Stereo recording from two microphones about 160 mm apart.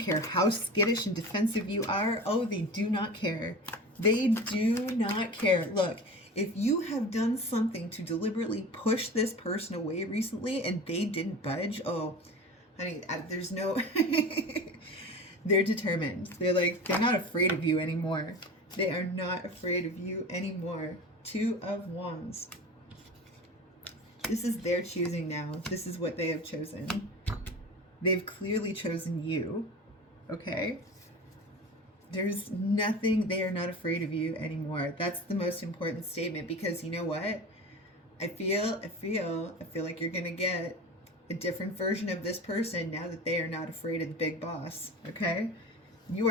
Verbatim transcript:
care how skittish and defensive you are. Oh, they do not care. They do not care. Look, if you have done something to deliberately push this person away recently and they didn't budge, oh, honey, there's no... They're determined. They're like, they're not afraid of you anymore. They are not afraid of you anymore. Two of Wands. This is their choosing now. This is what they have chosen. They've clearly chosen you. Okay? There's nothing, they are not afraid of you anymore. That's the most important statement, because you know what? I feel, I feel, I feel like you're going to get a different version of this person now that they are not afraid of the big boss. Okay? You are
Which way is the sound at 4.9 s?
30° left (ahead or behind).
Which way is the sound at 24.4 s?
45° left (ahead or behind).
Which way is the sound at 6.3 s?
40° left (ahead or behind).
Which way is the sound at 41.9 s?
40° left (ahead or behind).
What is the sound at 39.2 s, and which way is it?
Speech, 40° left (ahead or behind).